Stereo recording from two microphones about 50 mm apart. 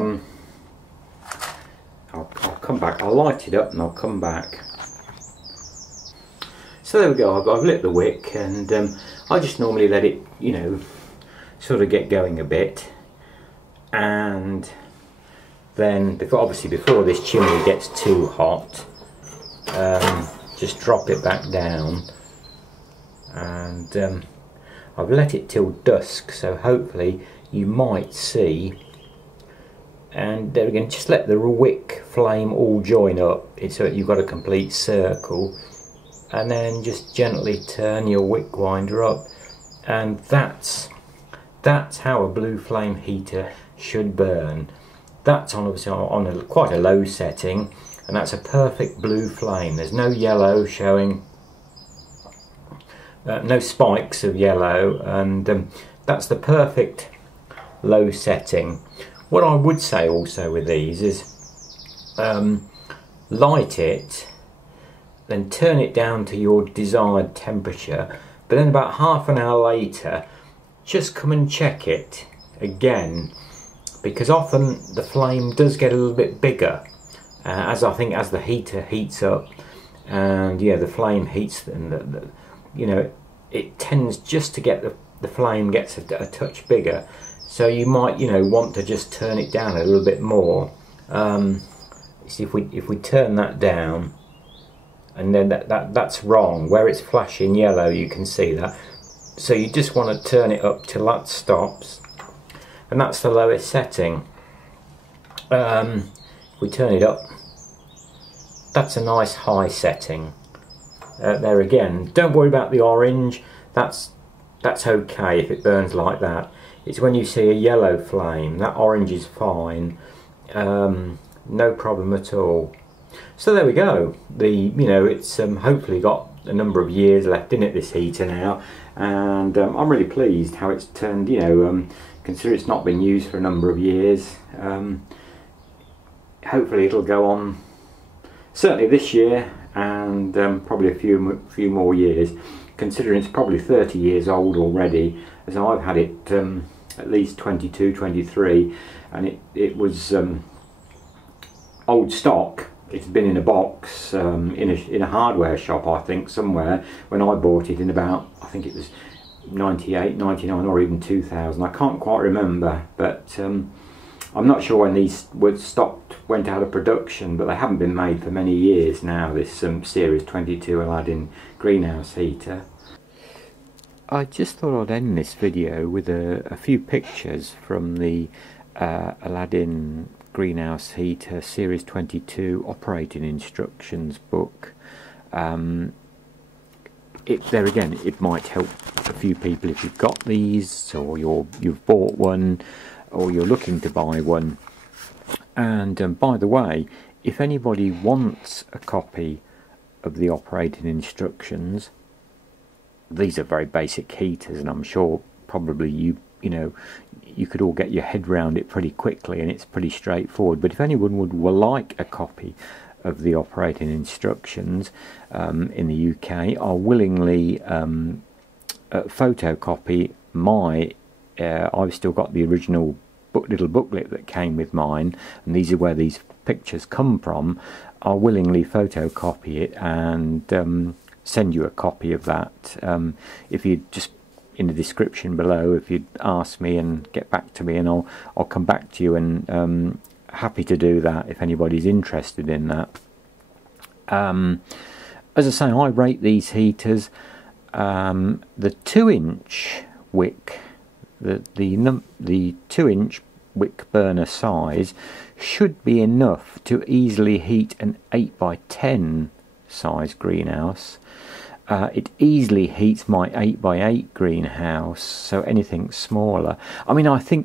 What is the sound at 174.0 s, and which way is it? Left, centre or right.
Speech, centre.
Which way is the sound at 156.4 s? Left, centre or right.
Centre.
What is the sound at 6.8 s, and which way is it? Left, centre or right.
Speech, centre.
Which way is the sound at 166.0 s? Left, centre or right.
Centre.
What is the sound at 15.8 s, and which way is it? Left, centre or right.
Speech, centre.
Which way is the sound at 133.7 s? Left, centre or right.
Centre.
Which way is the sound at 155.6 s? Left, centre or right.
Centre.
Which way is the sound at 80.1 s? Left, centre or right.
Centre.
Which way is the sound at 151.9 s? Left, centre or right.
Centre.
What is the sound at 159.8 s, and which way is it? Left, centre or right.
Speech, centre.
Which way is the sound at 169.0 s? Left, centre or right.
Centre.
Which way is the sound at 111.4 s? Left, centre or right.
Centre.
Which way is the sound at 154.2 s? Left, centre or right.
Centre.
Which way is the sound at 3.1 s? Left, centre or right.
Centre.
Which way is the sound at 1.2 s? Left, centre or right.
Centre.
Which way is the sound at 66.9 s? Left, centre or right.
Centre.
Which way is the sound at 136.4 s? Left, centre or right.
Centre.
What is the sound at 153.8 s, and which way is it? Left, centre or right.
Speech, centre.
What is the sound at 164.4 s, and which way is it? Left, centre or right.
Speech, centre.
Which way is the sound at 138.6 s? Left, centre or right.
Centre.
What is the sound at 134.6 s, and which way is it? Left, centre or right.
Speech, centre.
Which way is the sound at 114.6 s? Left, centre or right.
Centre.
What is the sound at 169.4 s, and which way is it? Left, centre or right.
Speech, centre.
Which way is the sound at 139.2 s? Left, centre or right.
Centre.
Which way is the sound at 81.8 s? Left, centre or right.
Centre.